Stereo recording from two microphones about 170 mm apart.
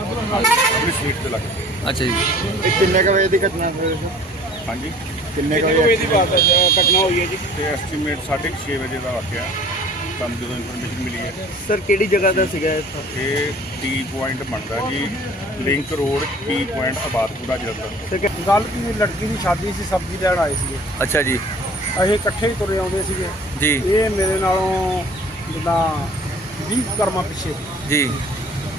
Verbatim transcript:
ਆਪਣੀ ਸੀਟ ਤੇ ਲੱਗ ਗਏ। ਅੱਛਾ ਜੀ, ਇਹ ਕਿੰਨੇ ਕੁ ਵਜੇ ਦੀ ਘਟਨਾ ਹੋਈ? ਹਾਂਜੀ, ਕਿੰਨੇ ਕੁ ਵਜੇ ਦੀ ਬਾਤ ਹੈ ਘਟਨਾ ਹੋਈ ਹੈ ਜੀ? ਤੇ ਐਸਟੀਮੇਟ ਸਾਢੇ ਛੇ ਵਜੇ ਦਾ ਵਾਕਿਆ ਸਾਨੂੰ ਜਦੋਂ ਇਨਫੋਰਮੇਸ਼ਨ ਮਿਲੀ ਹੈ। ਸਰ ਕਿਹੜੀ ਜਗ੍ਹਾ ਦਾ ਸੀਗਾ ਇਹ? ਟੀ ਪੁਆਇੰਟ ਬਣਦਾ ਜੀ, link road T point Abadpura Jalandhar. ਗੱਲ ਕੀ, ਲੜਕੀ ਦੀ ਸ਼ਾਦੀ ਸੀ, ਸਬਜ਼ੀ ਲੈਣ ਆਏ ਸੀਗੇ। ਅੱਛਾ ਜੀ, ਅਸੀਂ ਇਕੱਠੇ ਹੀ ਤੁਰੇ ਆਉਂਦੇ ਸੀਗੇ ਜੀ। ਇਹ ਮੇਰੇ ਨਾਲੋਂ ਜਿੱਦਾਂ ਵੀਹ ਕਰਮਾਂ ਪਿੱਛੇ ਜੀ।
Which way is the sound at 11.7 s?
50° left (ahead or behind).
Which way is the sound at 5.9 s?
60° left (ahead or behind).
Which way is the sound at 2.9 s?
45° right (ahead or behind).